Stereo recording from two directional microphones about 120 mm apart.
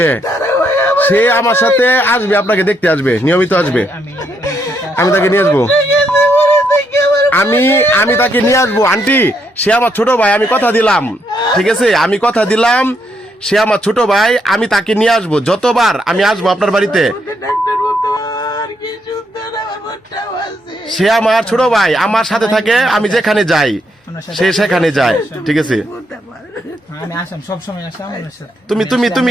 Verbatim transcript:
সে আমার সাথে আসবে, আপনাকে দেখতে আসবে, নিয়মিত আসবে। আমি তাকে নিয়ে আসবো, আমি আমি তাকে নিয়ে আসবো। আন্টি, সে আমার ছোট ভাই, আমি কথা দিলাম, ঠিক আছে, আমি কথা দিলাম, সে আমার ছোট ভাই, আমি তাকে নিয়ে আসবো। যতবার আমি আসবো আপনার বাড়িতে, সে আমার ছোট ভাই, আমার সাথে থাকে, আমি যেখানে যাই সে সেখানে যায়, ঠিক আছে। তুমি তুমি তুমি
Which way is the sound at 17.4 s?
30° left (ahead or behind).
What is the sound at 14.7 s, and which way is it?
Speech, centre (ahead or behind).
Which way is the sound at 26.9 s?
30° left (ahead or behind).